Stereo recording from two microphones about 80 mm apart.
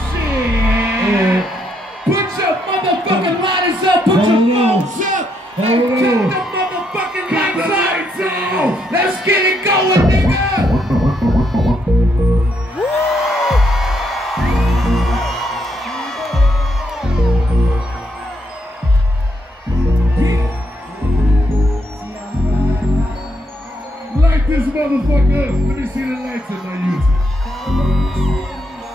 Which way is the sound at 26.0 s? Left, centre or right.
Centre.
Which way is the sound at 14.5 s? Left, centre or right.
Centre.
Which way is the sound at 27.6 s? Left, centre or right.
Centre.